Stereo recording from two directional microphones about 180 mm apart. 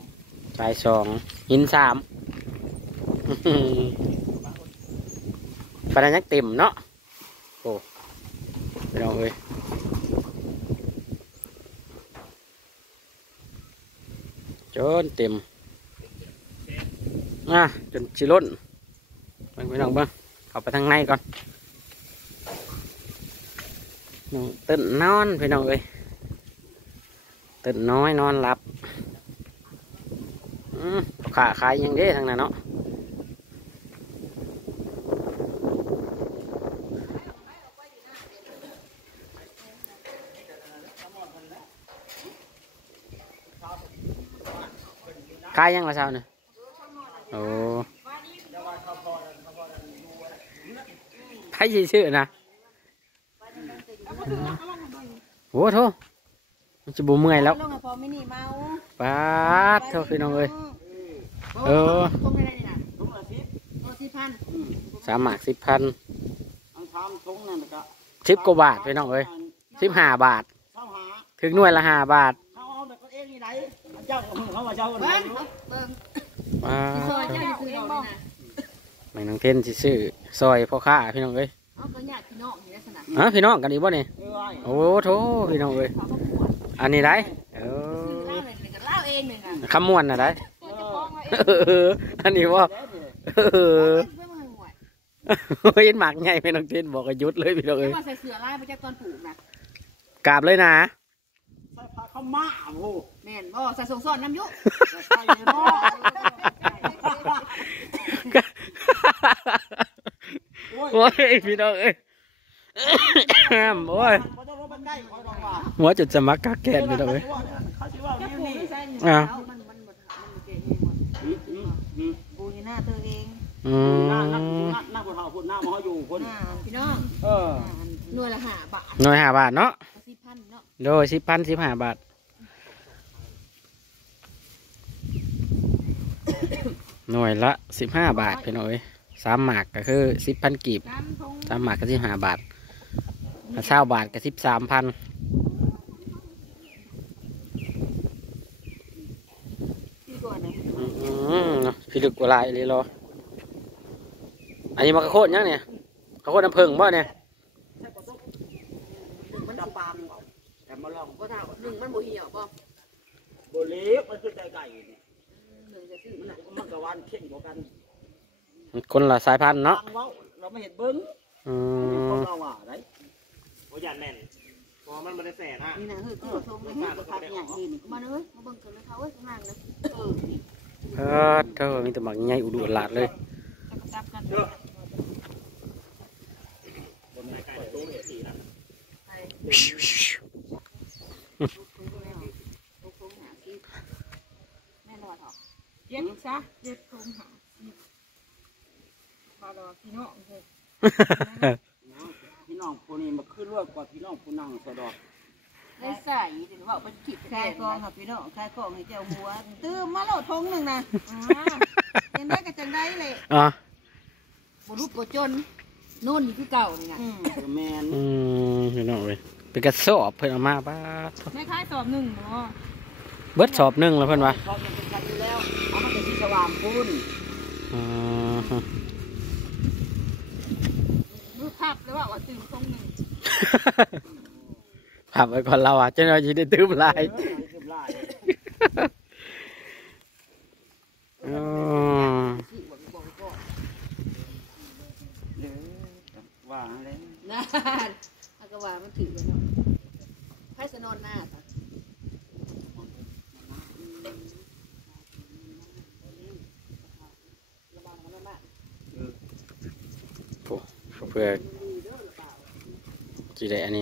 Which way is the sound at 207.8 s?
10° right (ahead or behind).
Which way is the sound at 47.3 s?
15° right (ahead or behind).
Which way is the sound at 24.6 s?
15° right (ahead or behind).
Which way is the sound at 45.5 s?
15° right (ahead or behind).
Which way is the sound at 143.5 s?
20° right (ahead or behind).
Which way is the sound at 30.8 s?
20° right (ahead or behind).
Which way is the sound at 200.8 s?
15° right (ahead or behind).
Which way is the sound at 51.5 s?
10° right (ahead or behind).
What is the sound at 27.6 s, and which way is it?
Speech, 15° right (ahead or behind).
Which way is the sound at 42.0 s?
50° right (ahead or behind).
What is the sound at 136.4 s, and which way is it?
Speech, 20° right (ahead or behind).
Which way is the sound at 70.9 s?
20° right (ahead or behind).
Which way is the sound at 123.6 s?
20° right (ahead or behind).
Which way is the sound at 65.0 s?
20° right (ahead or behind).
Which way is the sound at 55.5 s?
20° right (ahead or behind).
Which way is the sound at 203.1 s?
15° right (ahead or behind).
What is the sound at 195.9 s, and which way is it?
Speech, 5° right (ahead or behind).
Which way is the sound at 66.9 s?
20° right (ahead or behind).